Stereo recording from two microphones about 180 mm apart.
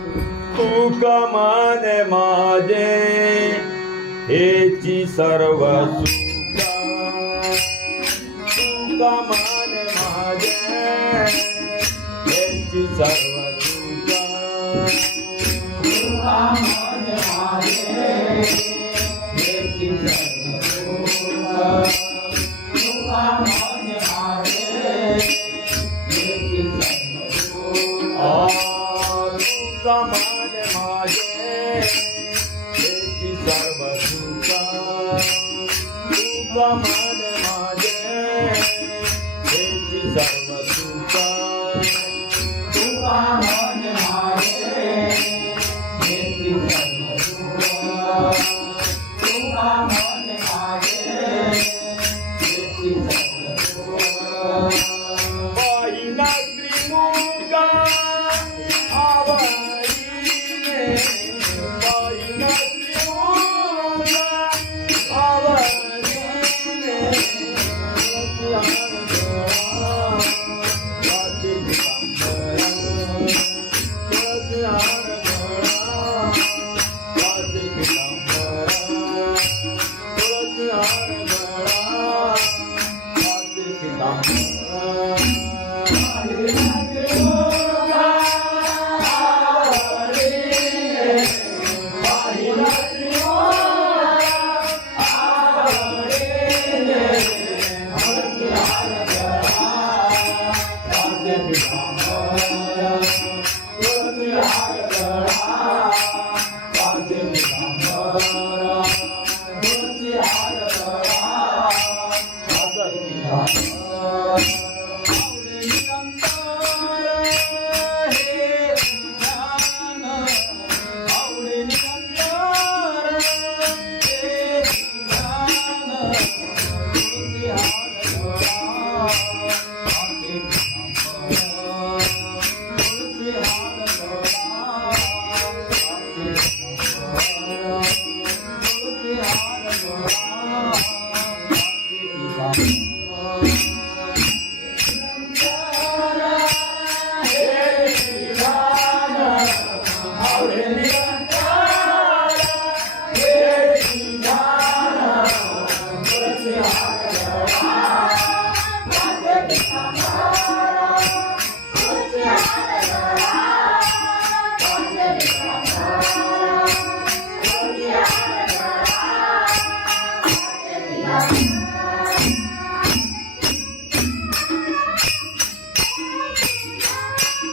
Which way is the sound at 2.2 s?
55° right (ahead or behind).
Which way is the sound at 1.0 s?
35° right (ahead or behind).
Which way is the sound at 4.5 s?
35° right (ahead or behind).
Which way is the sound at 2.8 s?
35° right (ahead or behind).